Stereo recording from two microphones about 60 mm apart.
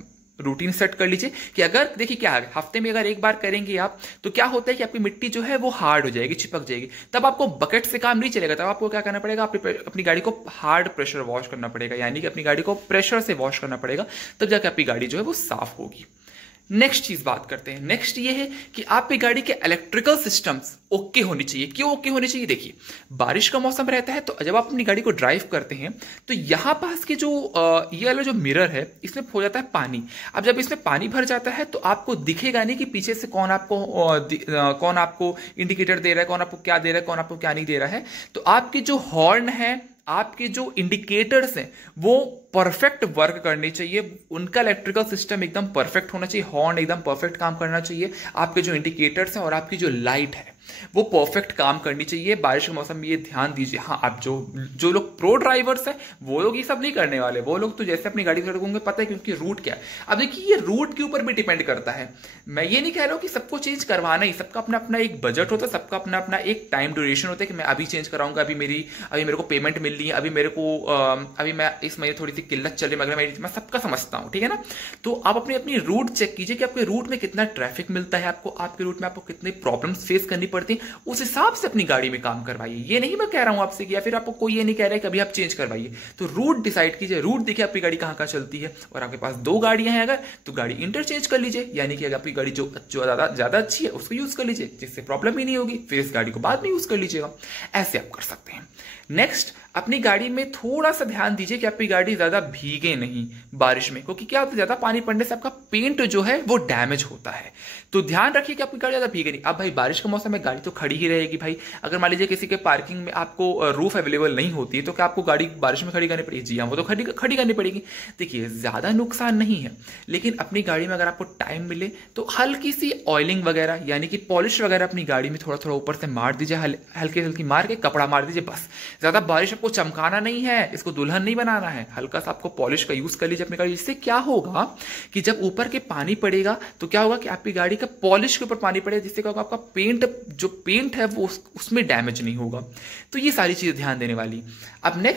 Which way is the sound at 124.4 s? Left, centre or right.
Left.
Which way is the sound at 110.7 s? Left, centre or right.
Left.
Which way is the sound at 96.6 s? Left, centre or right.
Left.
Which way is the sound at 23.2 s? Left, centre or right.
Centre.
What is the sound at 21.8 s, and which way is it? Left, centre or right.
A man's voice, centre.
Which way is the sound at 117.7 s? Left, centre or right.
Left.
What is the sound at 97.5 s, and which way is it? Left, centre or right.
Speech, left.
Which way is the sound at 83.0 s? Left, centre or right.
Left.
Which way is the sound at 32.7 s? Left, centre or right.
Left.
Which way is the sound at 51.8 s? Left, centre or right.
Left.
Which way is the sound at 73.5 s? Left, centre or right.
Left.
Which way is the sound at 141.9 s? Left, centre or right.
Centre.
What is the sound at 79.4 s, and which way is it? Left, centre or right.
Speech, left.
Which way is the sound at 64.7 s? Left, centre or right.
Left.